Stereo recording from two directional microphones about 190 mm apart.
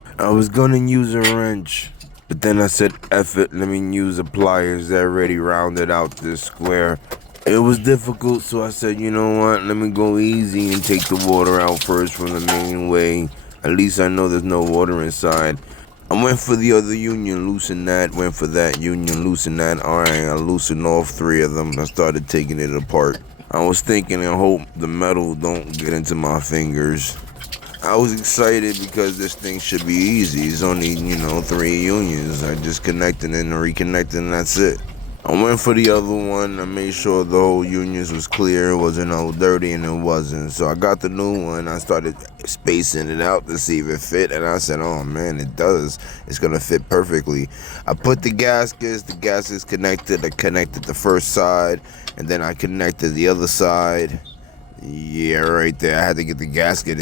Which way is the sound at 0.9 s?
20° left (ahead or behind).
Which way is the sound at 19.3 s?
20° left (ahead or behind).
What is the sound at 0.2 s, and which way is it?
Speech, 35° left (ahead or behind).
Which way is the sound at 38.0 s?
20° left (ahead or behind).